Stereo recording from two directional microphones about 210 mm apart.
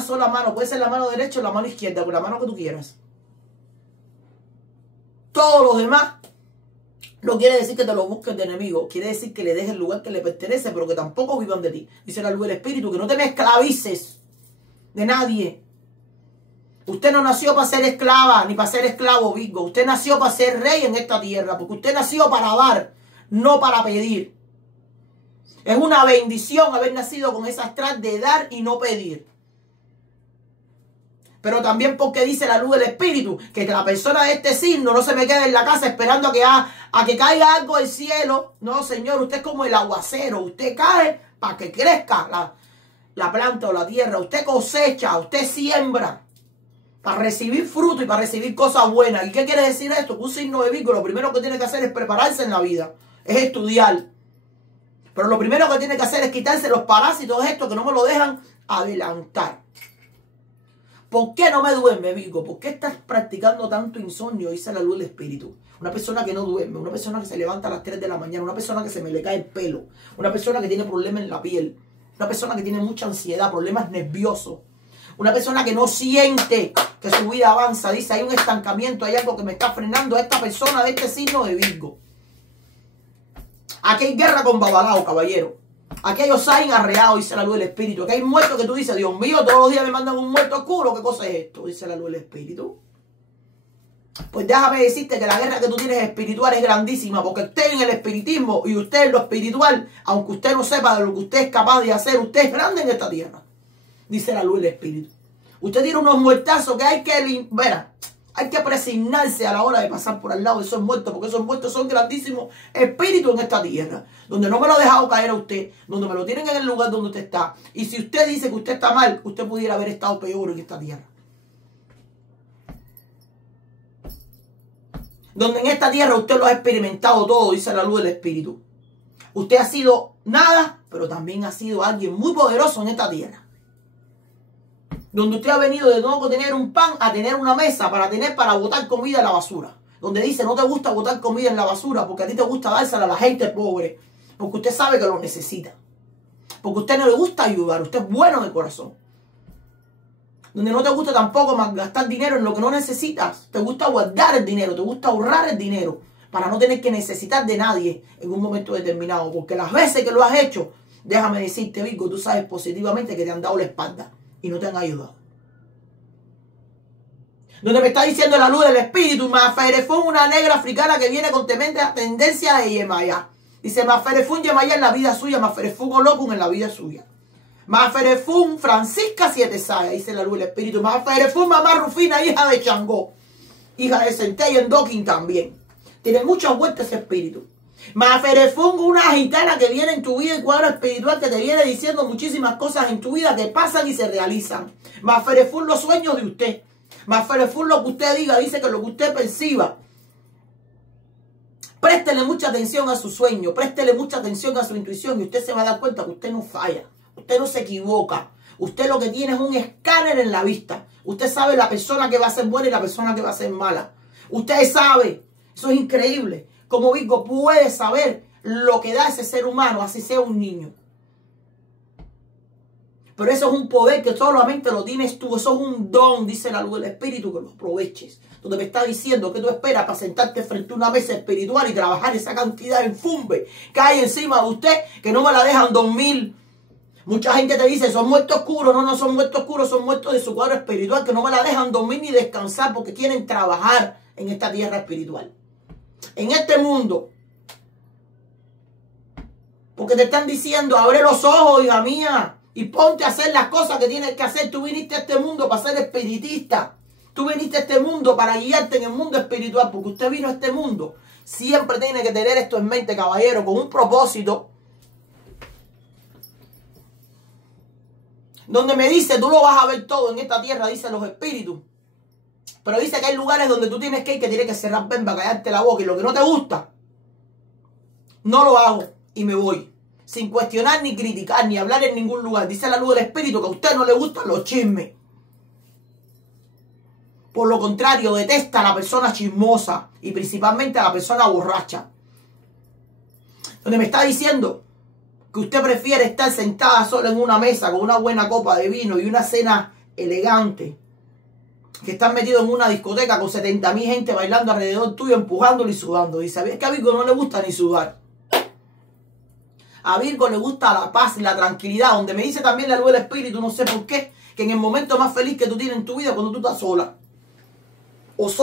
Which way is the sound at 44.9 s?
15° right (ahead or behind).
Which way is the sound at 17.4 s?
15° right (ahead or behind).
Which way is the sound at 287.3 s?
15° right (ahead or behind).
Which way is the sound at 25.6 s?
15° right (ahead or behind).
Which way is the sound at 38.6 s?
15° right (ahead or behind).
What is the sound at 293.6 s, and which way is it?
Speech, 15° right (ahead or behind).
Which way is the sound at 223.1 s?
15° right (ahead or behind).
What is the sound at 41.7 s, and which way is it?
Speech, 15° right (ahead or behind).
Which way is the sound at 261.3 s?
15° right (ahead or behind).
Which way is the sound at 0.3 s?
15° right (ahead or behind).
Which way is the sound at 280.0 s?
15° right (ahead or behind).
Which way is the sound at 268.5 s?
15° right (ahead or behind).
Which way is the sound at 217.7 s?
15° right (ahead or behind).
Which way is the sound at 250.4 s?
15° right (ahead or behind).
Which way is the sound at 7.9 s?
10° right (ahead or behind).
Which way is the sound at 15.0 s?
10° right (ahead or behind).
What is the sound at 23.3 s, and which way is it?
Speech, 15° right (ahead or behind).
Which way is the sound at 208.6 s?
15° right (ahead or behind).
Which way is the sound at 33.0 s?
15° right (ahead or behind).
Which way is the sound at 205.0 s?
15° right (ahead or behind).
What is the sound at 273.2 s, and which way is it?
A woman's voice, 15° right (ahead or behind).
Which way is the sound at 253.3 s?
20° right (ahead or behind).